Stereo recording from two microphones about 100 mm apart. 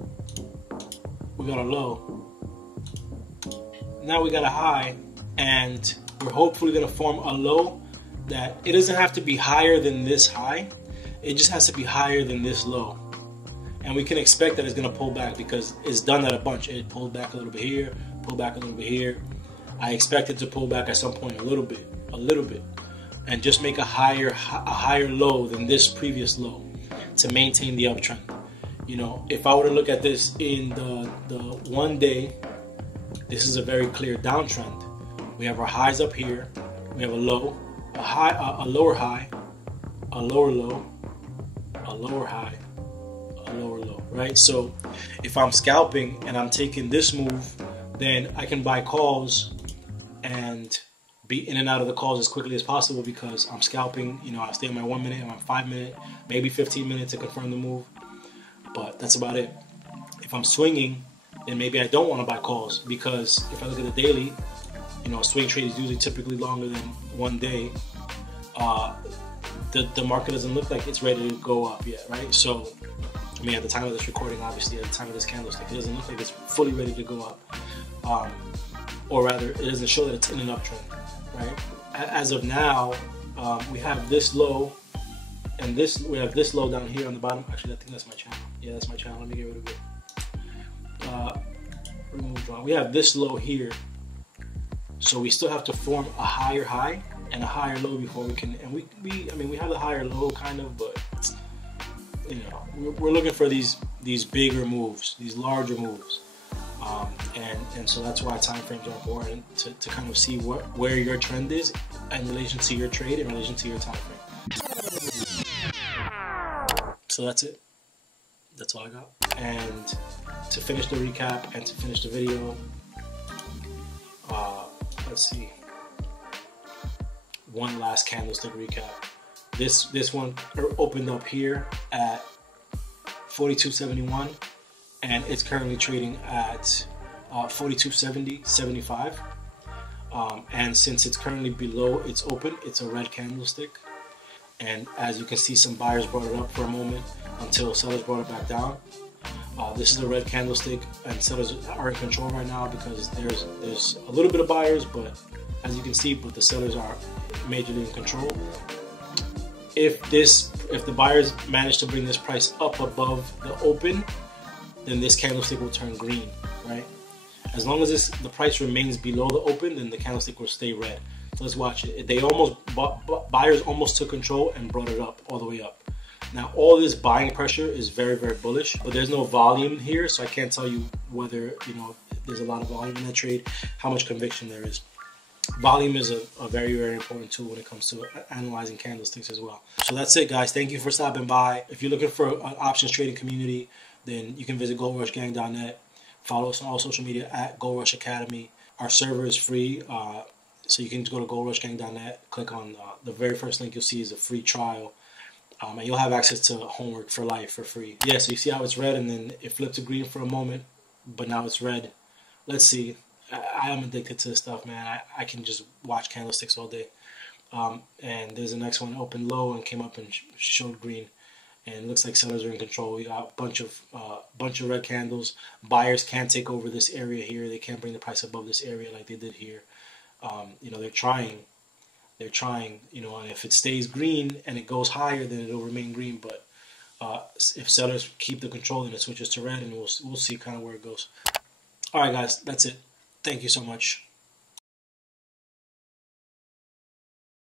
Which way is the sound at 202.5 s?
15° left (ahead or behind).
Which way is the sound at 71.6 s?
Centre (ahead or behind).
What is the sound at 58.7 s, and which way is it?
Speech, 5° left (ahead or behind).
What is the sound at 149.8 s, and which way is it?
Speech, 15° left (ahead or behind).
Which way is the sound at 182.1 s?
10° left (ahead or behind).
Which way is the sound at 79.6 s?
15° left (ahead or behind).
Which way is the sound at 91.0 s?
Centre (ahead or behind).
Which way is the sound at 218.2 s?
10° left (ahead or behind).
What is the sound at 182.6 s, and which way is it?
Speech, centre (ahead or behind).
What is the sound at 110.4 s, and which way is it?
Speech, centre (ahead or behind).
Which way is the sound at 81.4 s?
Centre (ahead or behind).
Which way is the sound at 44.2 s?
5° left (ahead or behind).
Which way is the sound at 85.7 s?
15° left (ahead or behind).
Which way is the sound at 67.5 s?
Centre (ahead or behind).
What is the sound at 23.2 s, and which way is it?
Speech, 10° left (ahead or behind).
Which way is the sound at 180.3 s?
10° left (ahead or behind).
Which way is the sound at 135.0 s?
10° left (ahead or behind).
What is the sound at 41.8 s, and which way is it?
Music, 15° left (ahead or behind).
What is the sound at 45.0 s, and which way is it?
Speech, 5° left (ahead or behind).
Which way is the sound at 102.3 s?
10° left (ahead or behind).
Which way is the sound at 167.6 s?
15° left (ahead or behind).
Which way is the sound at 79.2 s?
Centre (ahead or behind).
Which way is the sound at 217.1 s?
10° left (ahead or behind).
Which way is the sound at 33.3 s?
15° left (ahead or behind).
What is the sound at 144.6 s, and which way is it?
Speech, 10° left (ahead or behind).